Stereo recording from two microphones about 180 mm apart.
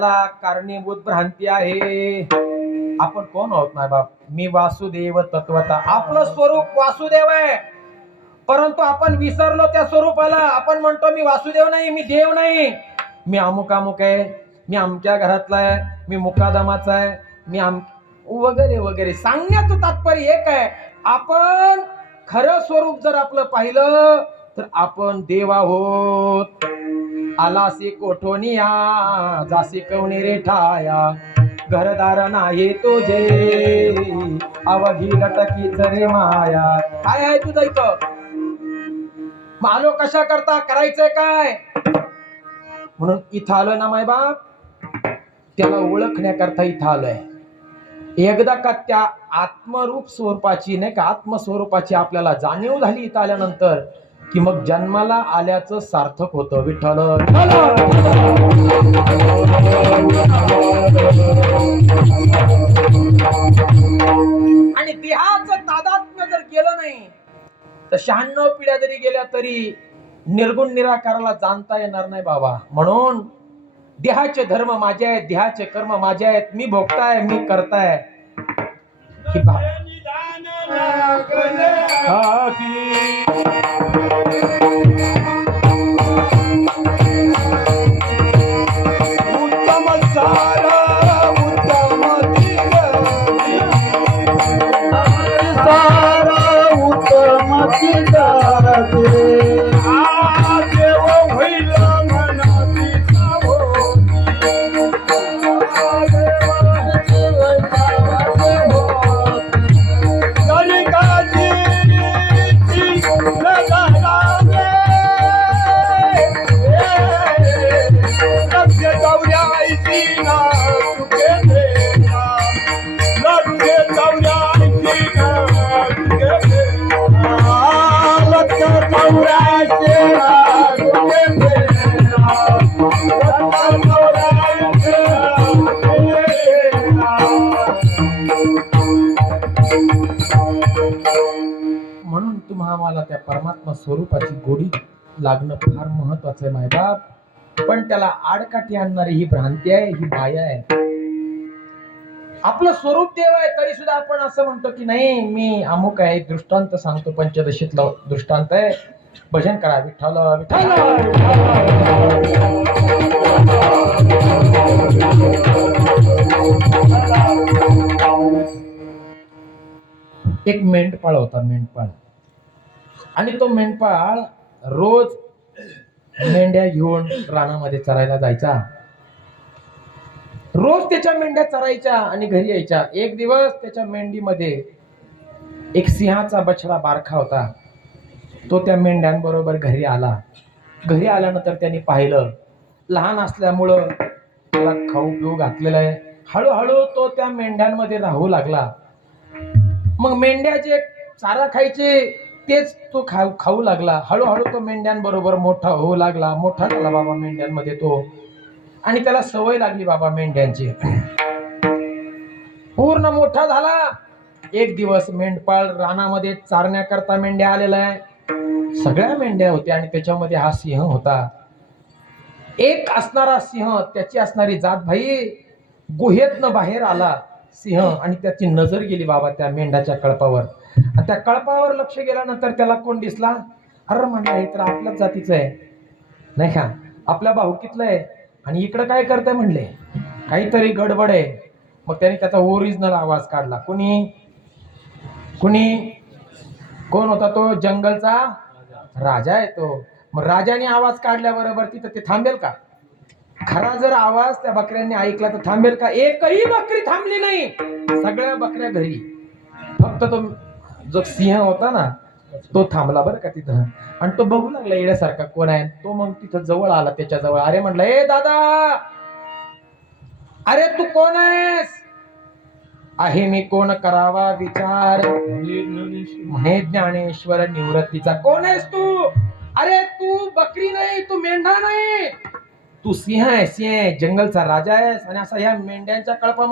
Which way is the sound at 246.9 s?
50° right (ahead or behind).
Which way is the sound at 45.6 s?
45° right (ahead or behind).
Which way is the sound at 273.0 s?
50° right (ahead or behind).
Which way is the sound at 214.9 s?
50° right (ahead or behind).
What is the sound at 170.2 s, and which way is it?
Speech, 50° right (ahead or behind).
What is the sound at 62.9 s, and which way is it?
Music, 30° right (ahead or behind).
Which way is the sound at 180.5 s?
50° right (ahead or behind).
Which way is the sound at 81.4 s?
25° right (ahead or behind).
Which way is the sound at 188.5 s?
50° right (ahead or behind).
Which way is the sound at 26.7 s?
30° right (ahead or behind).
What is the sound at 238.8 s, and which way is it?
Speech, 50° right (ahead or behind).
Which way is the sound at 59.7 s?
45° right (ahead or behind).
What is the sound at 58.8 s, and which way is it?
Music, 30° right (ahead or behind).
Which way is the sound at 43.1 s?
45° right (ahead or behind).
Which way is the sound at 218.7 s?
50° right (ahead or behind).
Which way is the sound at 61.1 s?
25° right (ahead or behind).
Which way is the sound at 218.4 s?
30° right (ahead or behind).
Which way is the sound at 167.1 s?
50° right (ahead or behind).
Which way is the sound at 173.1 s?
50° right (ahead or behind).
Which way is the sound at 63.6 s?
45° right (ahead or behind).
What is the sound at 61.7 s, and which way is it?
Music, 45° right (ahead or behind).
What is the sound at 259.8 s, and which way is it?
Music, 50° right (ahead or behind).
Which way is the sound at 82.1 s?
45° right (ahead or behind).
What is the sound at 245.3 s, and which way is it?
Speech, 50° right (ahead or behind).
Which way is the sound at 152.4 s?
50° right (ahead or behind).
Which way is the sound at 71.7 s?
45° right (ahead or behind).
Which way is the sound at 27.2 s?
45° right (ahead or behind).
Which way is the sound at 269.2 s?
45° right (ahead or behind).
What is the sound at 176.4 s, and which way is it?
A woman's voice, 50° right (ahead or behind).